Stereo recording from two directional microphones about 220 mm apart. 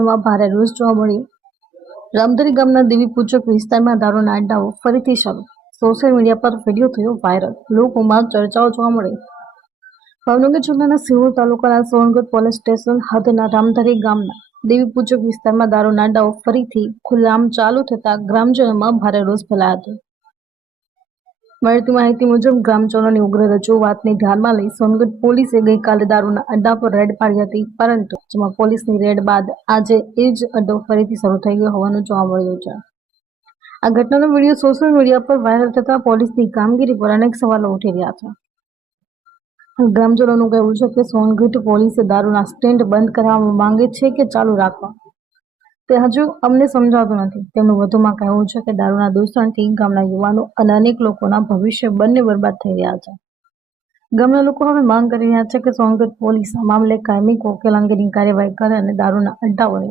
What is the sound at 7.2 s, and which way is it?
Speech, 10° right (ahead or behind).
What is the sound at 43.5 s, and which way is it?
A woman's voice, 10° right (ahead or behind).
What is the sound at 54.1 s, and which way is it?
A woman's voice, 15° right (ahead or behind).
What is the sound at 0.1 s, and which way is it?
Speech, 15° right (ahead or behind).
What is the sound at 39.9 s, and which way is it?
A woman's voice, 15° right (ahead or behind).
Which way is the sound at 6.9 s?
Centre (ahead or behind).